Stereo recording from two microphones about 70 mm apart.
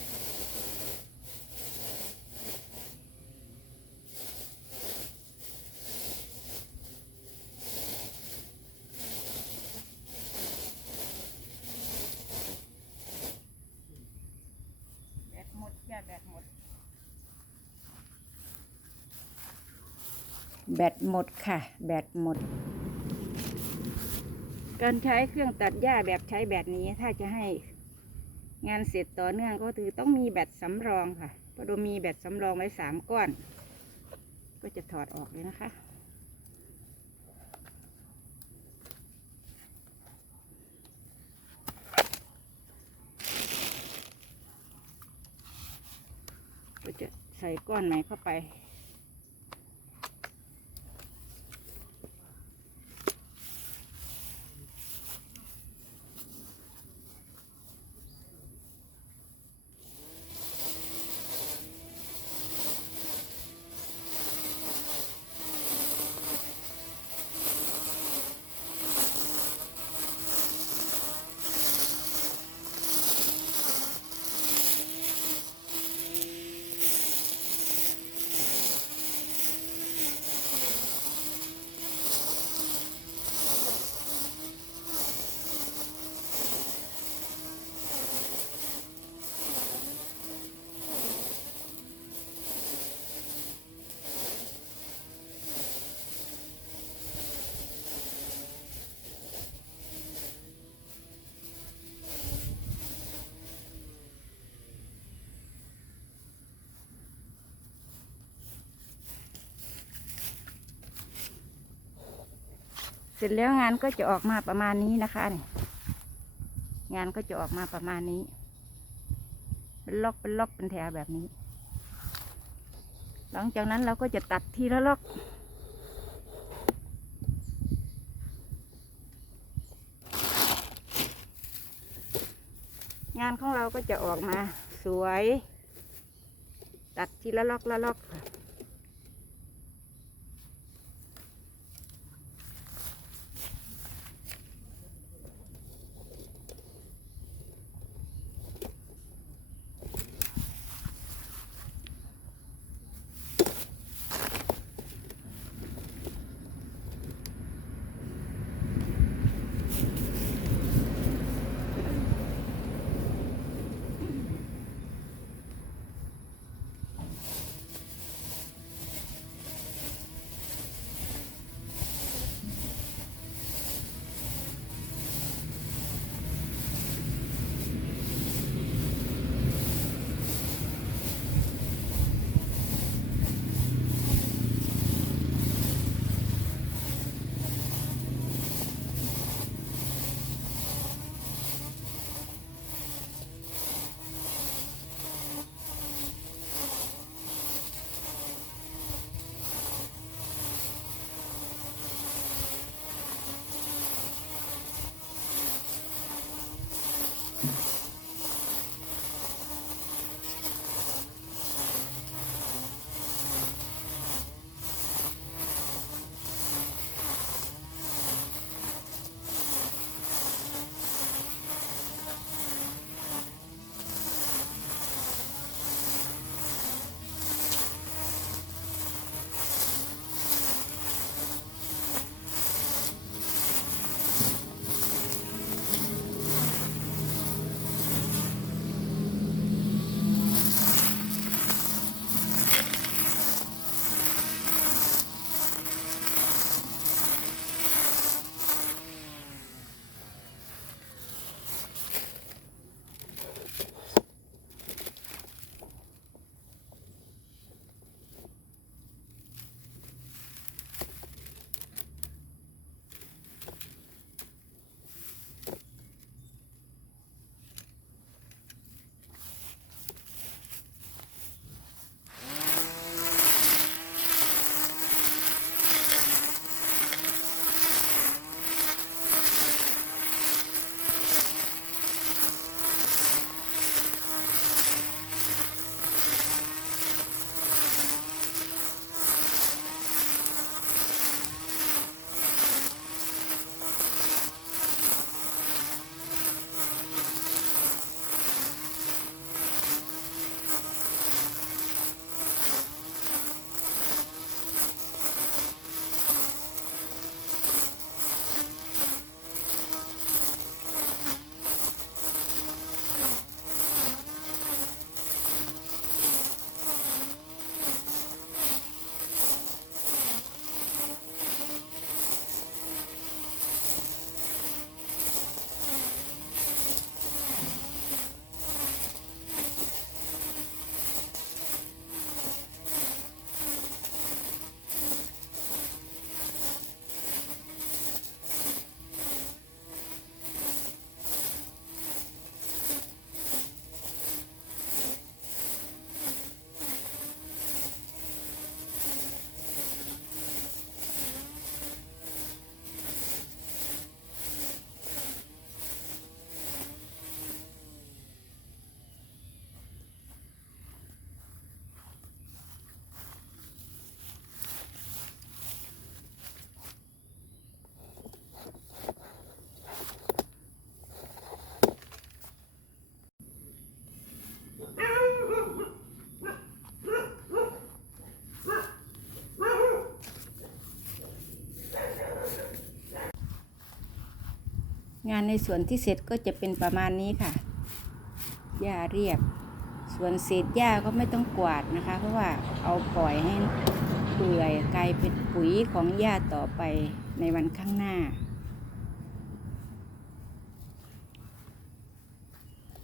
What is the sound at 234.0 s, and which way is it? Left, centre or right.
Vehicle, left.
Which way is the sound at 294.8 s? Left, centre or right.
Right.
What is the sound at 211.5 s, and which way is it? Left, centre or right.
Vehicle, left.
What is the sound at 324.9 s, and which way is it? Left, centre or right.
Insect, right.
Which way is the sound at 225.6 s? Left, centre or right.
Left.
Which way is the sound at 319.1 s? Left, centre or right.
Right.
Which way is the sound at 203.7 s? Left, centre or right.
Left.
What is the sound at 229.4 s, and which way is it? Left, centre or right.
Insect, left.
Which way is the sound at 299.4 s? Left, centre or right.
Centre.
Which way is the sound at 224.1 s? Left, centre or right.
Left.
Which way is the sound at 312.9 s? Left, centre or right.
Right.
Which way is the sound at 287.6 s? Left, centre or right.
Centre.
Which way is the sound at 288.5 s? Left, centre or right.
Right.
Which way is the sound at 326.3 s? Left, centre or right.
Right.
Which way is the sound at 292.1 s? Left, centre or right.
Right.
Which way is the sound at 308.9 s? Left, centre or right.
Right.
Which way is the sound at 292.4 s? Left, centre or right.
Centre.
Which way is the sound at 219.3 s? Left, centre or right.
Left.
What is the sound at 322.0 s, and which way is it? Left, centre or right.
Music, right.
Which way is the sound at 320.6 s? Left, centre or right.
Right.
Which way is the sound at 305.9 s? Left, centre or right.
Right.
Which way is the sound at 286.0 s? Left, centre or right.
Centre.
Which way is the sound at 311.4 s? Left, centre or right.
Right.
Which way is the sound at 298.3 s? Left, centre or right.
Centre.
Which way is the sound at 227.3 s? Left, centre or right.
Left.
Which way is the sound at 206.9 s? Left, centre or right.
Left.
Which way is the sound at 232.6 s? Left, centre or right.
Left.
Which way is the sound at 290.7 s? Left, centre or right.
Right.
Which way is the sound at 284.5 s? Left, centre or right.
Centre.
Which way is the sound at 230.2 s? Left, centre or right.
Left.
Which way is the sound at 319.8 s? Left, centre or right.
Right.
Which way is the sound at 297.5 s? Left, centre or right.
Right.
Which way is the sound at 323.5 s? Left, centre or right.
Right.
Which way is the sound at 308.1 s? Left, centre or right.
Right.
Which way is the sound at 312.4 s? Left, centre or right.
Centre.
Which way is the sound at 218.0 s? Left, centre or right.
Left.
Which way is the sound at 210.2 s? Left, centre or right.
Left.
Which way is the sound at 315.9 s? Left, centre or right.
Right.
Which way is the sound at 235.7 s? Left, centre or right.
Left.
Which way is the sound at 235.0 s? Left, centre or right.
Left.